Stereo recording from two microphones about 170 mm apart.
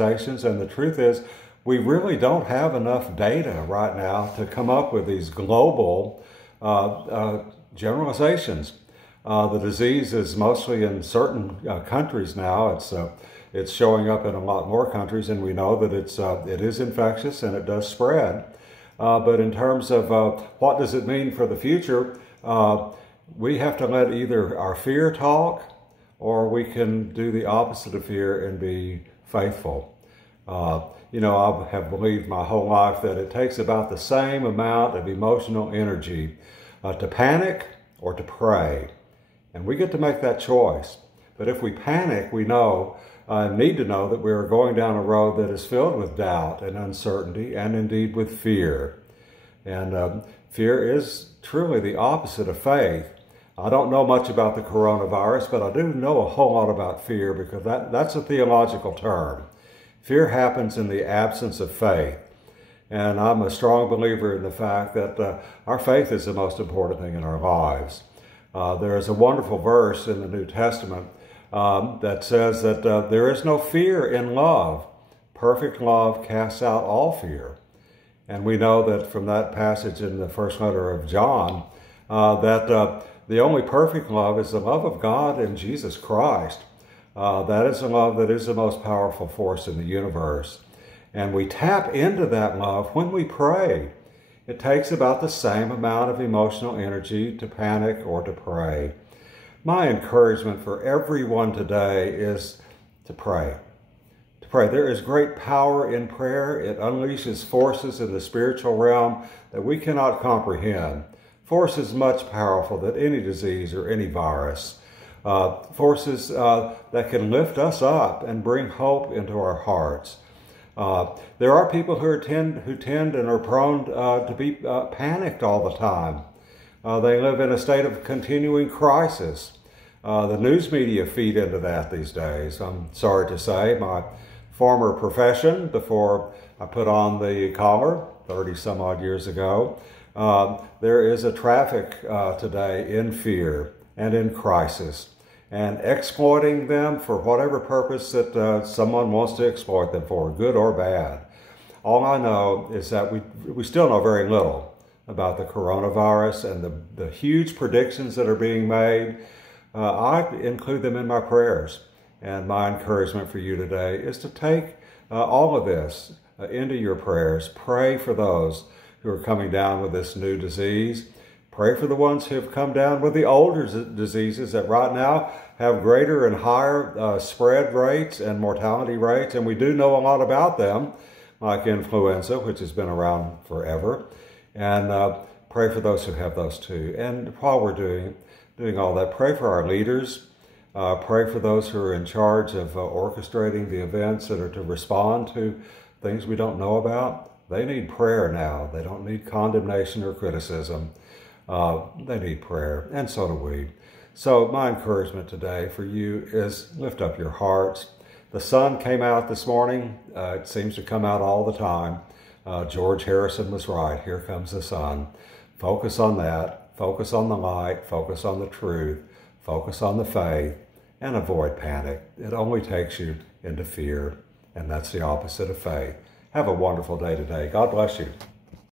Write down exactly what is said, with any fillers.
stations, and the truth is we really don't have enough data right now to come up with these global uh, uh, generalizations. Uh, the disease is mostly in certain uh, countries now. It's uh, it's showing up in a lot more countries, and we know that it's uh, it is infectious and it does spread. Uh, but in terms of uh, what does it mean for the future, uh, we have to let either our fear talk, or we can do the opposite of fear and be faithful. Uh, you know, I have believed my whole life that it takes about the same amount of emotional energy uh, to panic or to pray. And we get to make that choice. But if we panic, we know, uh, need to know that we are going down a road that is filled with doubt and uncertainty, and indeed with fear. And um, fear is truly the opposite of faith. I don't know much about the coronavirus, but I do know a whole lot about fear, because that, that's a theological term. Fear happens in the absence of faith. And I'm a strong believer in the fact that uh, our faith is the most important thing in our lives. Uh, there is a wonderful verse in the New Testament um, that says that uh, there is no fear in love. Perfect love casts out all fear. And we know that from that passage in the first letter of John, uh, that uh, the only perfect love is the love of God in Jesus Christ. Uh, that is a love that is the most powerful force in the universe. And we tap into that love when we pray. It takes about the same amount of emotional energy to panic or to pray. My encouragement for everyone today is to pray. To pray. There is great power in prayer. It unleashes forces in the spiritual realm that we cannot comprehend. Forces much powerful than any disease or any virus. Uh, forces uh, that can lift us up and bring hope into our hearts. Uh, there are people who, are tend, who tend and are prone uh, to be uh, panicked all the time. Uh, they live in a state of continuing crisis. Uh, the news media feed into that these days. I'm sorry to say, my former profession, before I put on the collar thirty some odd years ago, uh, there is a traffic uh, today in fear and in crisis, and exploiting them for whatever purpose that uh, someone wants to exploit them for, good or bad. All I know is that we, we still know very little about the coronavirus and the, the huge predictions that are being made. Uh, I include them in my prayers, and my encouragement for you today is to take uh, all of this uh, into your prayers. Pray for those who are coming down with this new disease. Pray for the ones who have come down with the older diseases that right now have greater and higher uh, spread rates and mortality rates, and we do know a lot about them, like influenza, which has been around forever. And uh, pray for those who have those too. And while we're doing, doing all that, pray for our leaders. Uh, pray for those who are in charge of uh, orchestrating the events that are to respond to things we don't know about. They need prayer now. They don't need condemnation or criticism. Uh, they need prayer, and so do we. So my encouragement today for you is lift up your hearts. The sun came out this morning. Uh, it seems to come out all the time. Uh, George Harrison was right. Here comes the sun. Focus on that. Focus on the light. Focus on the truth. Focus on the faith, and avoid panic. It only takes you into fear, and that's the opposite of faith. Have a wonderful day today. God bless you.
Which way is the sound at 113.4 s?
5° right (ahead or behind).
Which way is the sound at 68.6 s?
10° right (ahead or behind).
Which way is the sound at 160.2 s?
5° right (ahead or behind).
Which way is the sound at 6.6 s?
5° right (ahead or behind).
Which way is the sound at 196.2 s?
5° right (ahead or behind).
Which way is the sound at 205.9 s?
5° right (ahead or behind).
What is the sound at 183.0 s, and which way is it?
Speech, 5° right (ahead or behind).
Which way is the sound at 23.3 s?
5° right (ahead or behind).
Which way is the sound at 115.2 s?
5° right (ahead or behind).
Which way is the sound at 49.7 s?
5° right (ahead or behind).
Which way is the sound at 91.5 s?
5° right (ahead or behind).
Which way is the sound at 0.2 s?
Centre (ahead or behind).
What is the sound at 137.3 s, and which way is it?
Speech, 5° right (ahead or behind).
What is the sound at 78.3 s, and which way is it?
Speech, 5° right (ahead or behind).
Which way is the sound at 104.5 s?
5° right (ahead or behind).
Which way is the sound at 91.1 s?
5° right (ahead or behind).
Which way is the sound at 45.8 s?
5° right (ahead or behind).